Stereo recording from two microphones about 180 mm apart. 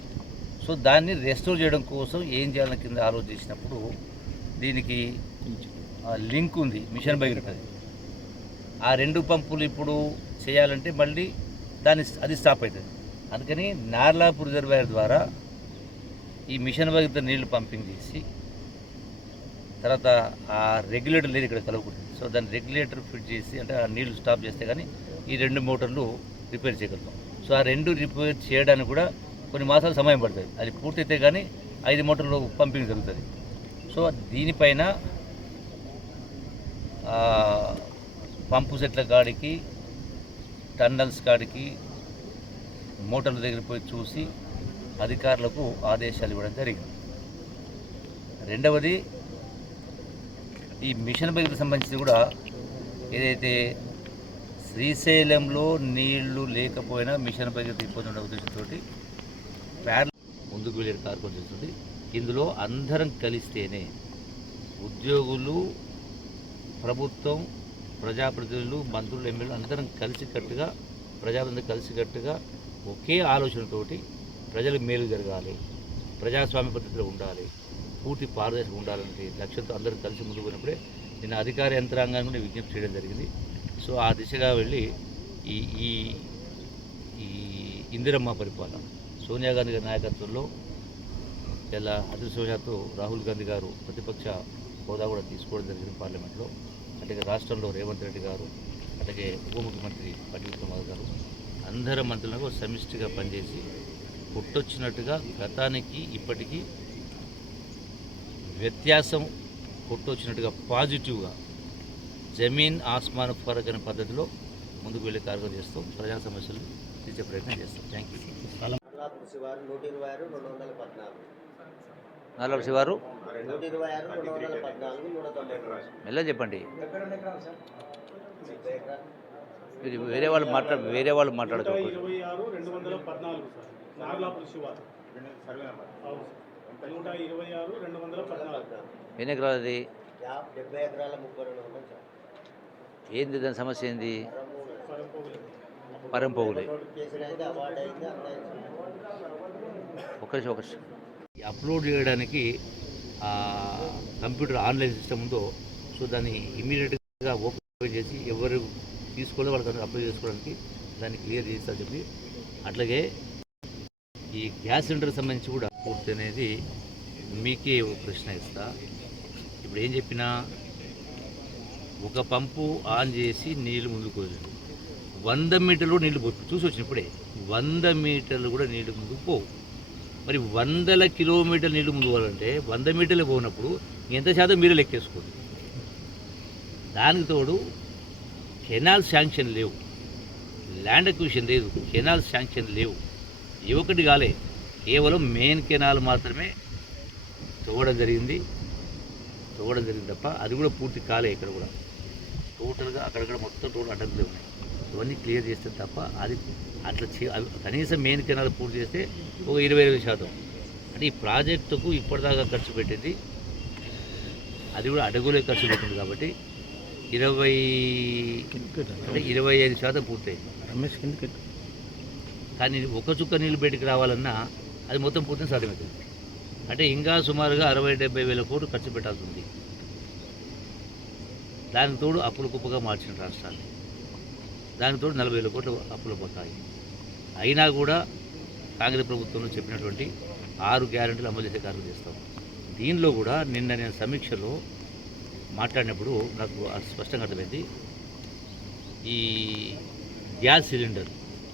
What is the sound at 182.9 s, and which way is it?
Speech, 10° right (ahead or behind).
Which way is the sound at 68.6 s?
5° right (ahead or behind).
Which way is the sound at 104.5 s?
10° right (ahead or behind).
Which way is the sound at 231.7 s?
10° right (ahead or behind).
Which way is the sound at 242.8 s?
10° right (ahead or behind).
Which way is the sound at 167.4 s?
10° right (ahead or behind).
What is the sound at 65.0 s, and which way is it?
Speech, 10° right (ahead or behind).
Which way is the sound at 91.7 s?
10° right (ahead or behind).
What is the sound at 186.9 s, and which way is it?
Speech, 10° right (ahead or behind).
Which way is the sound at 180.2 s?
10° right (ahead or behind).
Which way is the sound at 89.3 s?
5° right (ahead or behind).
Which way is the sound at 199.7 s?
15° right (ahead or behind).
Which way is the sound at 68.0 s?
5° right (ahead or behind).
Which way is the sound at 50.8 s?
10° left (ahead or behind).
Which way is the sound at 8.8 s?
10° left (ahead or behind).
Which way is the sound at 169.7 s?
10° right (ahead or behind).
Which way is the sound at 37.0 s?
Centre (ahead or behind).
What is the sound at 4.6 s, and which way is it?
Speech, 10° left (ahead or behind).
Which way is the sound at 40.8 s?
Centre (ahead or behind).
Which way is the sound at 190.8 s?
5° right (ahead or behind).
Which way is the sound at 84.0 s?
5° right (ahead or behind).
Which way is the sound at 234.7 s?
10° right (ahead or behind).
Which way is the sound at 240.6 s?
10° right (ahead or behind).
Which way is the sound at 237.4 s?
10° right (ahead or behind).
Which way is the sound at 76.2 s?
10° right (ahead or behind).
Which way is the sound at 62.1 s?
10° right (ahead or behind).